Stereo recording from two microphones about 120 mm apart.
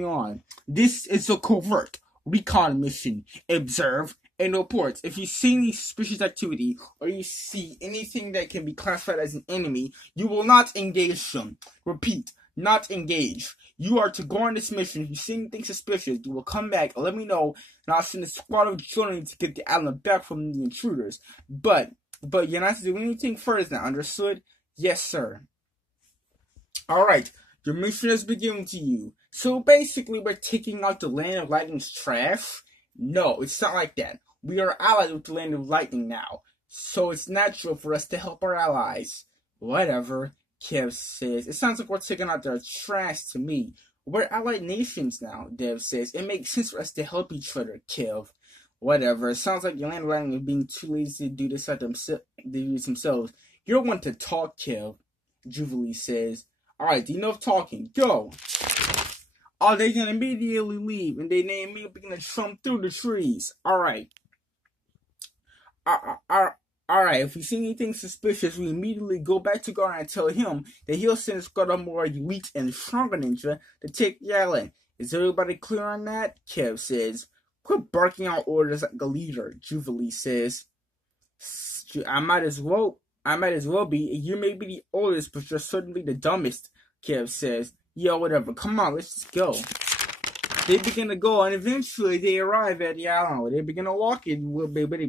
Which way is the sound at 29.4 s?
20° left (ahead or behind).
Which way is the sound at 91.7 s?
30° left (ahead or behind).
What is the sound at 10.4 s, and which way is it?
Speech, 10° right (ahead or behind).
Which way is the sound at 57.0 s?
15° right (ahead or behind).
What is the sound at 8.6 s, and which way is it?
Speech, 20° left (ahead or behind).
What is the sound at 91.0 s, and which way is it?
Speech, centre (ahead or behind).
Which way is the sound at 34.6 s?
15° right (ahead or behind).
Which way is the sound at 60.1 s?
25° left (ahead or behind).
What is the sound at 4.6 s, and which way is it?
Speech, 10° left (ahead or behind).